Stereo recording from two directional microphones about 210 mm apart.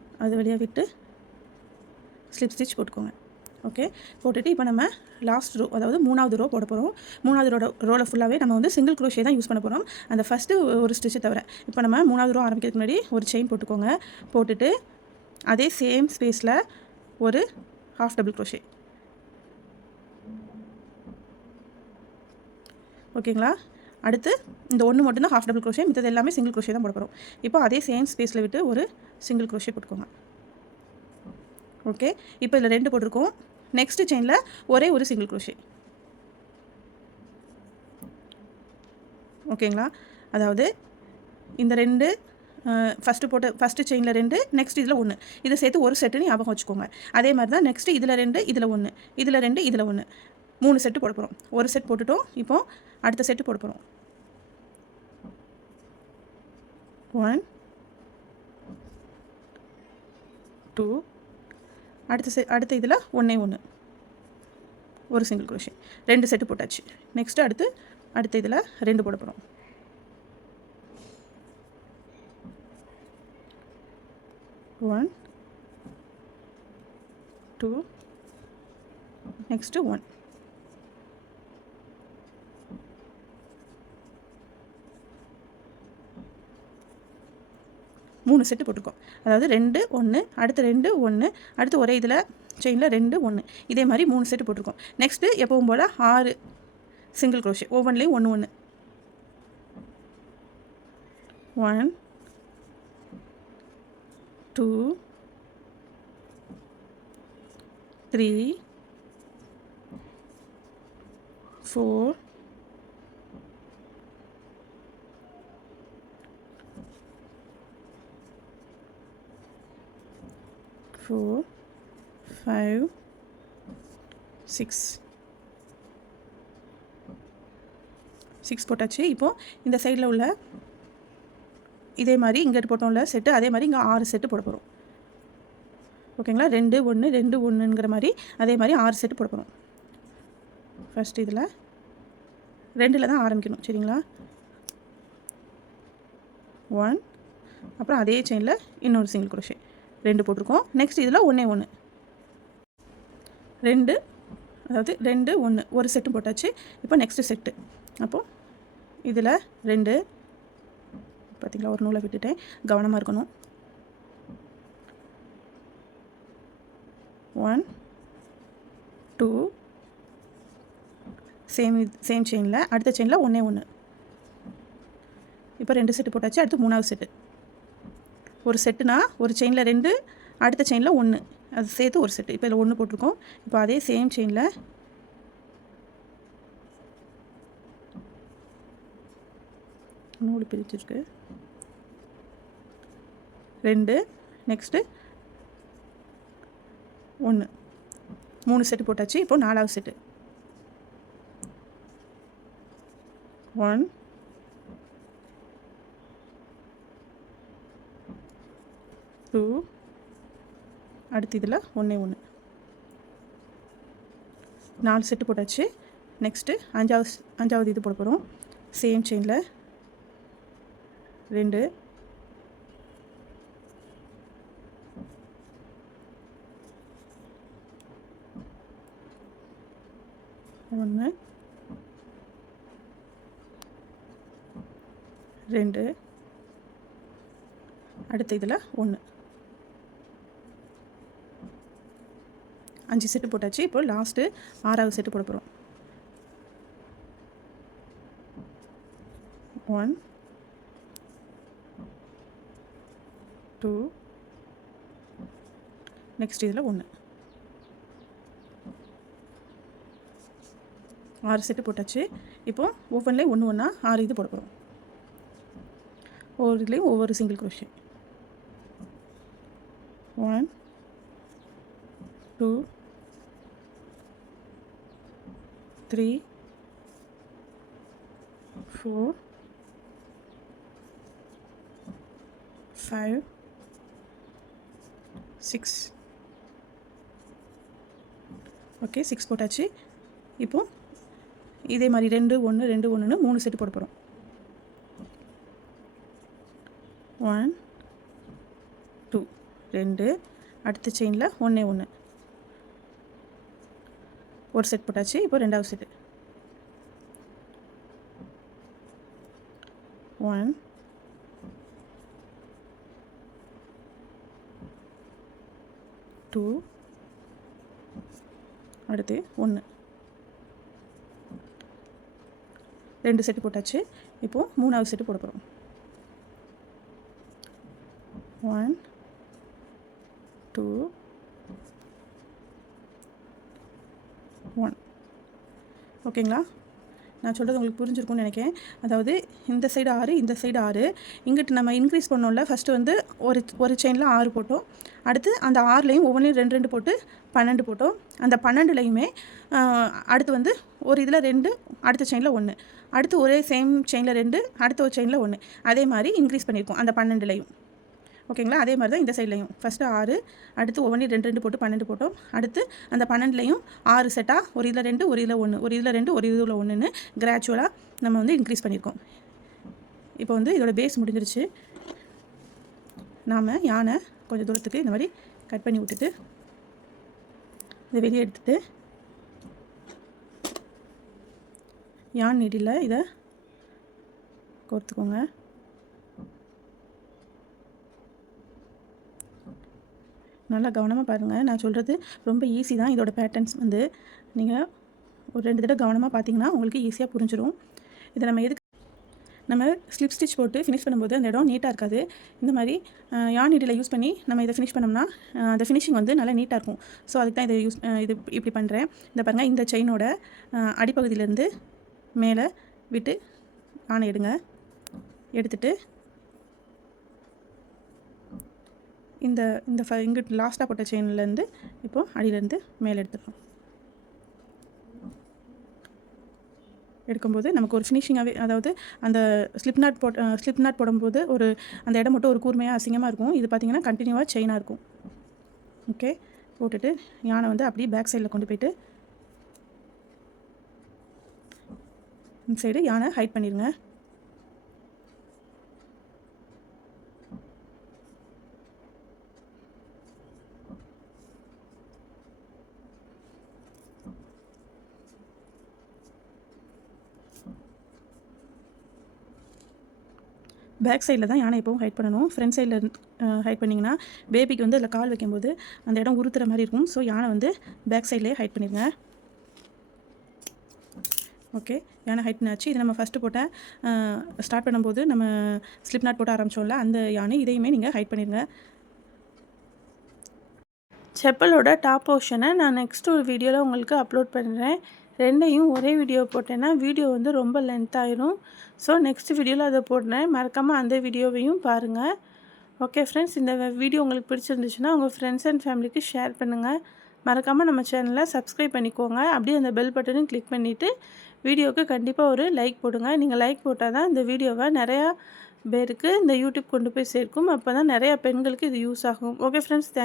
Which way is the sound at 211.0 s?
50° right (ahead or behind).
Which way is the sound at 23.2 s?
50° right (ahead or behind).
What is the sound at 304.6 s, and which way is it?
A woman's voice, 50° right (ahead or behind).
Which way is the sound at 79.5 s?
50° right (ahead or behind).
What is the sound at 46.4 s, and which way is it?
A woman's voice, 45° right (ahead or behind).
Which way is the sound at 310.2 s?
50° right (ahead or behind).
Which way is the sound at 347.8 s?
45° right (ahead or behind).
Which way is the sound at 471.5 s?
50° right (ahead or behind).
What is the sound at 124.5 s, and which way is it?
Speech, 50° right (ahead or behind).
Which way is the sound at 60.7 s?
50° right (ahead or behind).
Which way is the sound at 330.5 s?
50° right (ahead or behind).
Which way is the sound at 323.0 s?
50° right (ahead or behind).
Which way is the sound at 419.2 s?
45° right (ahead or behind).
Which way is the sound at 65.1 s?
50° right (ahead or behind).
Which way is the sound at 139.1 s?
50° right (ahead or behind).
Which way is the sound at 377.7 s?
50° right (ahead or behind).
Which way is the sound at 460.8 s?
55° right (ahead or behind).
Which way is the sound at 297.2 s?
50° right (ahead or behind).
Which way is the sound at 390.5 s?
50° right (ahead or behind).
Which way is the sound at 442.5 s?
50° right (ahead or behind).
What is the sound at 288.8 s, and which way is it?
A woman's voice, 50° right (ahead or behind).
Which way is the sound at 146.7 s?
50° right (ahead or behind).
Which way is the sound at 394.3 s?
55° right (ahead or behind).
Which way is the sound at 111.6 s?
50° right (ahead or behind).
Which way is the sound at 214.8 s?
50° right (ahead or behind).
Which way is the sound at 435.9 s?
50° right (ahead or behind).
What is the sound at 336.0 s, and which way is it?
A woman's voice, 50° right (ahead or behind).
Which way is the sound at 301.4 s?
50° right (ahead or behind).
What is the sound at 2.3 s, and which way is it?
A woman's voice, 45° right (ahead or behind).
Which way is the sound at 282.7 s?
50° right (ahead or behind).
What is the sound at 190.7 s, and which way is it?
Speech, 50° right (ahead or behind).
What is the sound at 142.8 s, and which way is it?
Speech, 50° right (ahead or behind).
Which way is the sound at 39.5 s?
50° right (ahead or behind).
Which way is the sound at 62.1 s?
50° right (ahead or behind).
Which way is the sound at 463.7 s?
50° right (ahead or behind).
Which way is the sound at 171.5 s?
50° right (ahead or behind).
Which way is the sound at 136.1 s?
50° right (ahead or behind).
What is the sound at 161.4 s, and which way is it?
Speech, 50° right (ahead or behind).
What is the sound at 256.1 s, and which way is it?
A woman's voice, 50° right (ahead or behind).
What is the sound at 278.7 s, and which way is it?
Speech, 50° right (ahead or behind).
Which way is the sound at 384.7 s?
50° right (ahead or behind).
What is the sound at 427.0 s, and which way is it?
A woman's voice, 50° right (ahead or behind).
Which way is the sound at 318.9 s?
55° right (ahead or behind).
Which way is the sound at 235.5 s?
55° right (ahead or behind).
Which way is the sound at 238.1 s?
50° right (ahead or behind).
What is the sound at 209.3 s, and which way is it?
Speech, 55° right (ahead or behind).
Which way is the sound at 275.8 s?
50° right (ahead or behind).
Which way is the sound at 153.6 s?
45° right (ahead or behind).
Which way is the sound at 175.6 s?
50° right (ahead or behind).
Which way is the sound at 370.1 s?
50° right (ahead or behind).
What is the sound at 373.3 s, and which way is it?
Speech, 50° right (ahead or behind).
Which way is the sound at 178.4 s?
50° right (ahead or behind).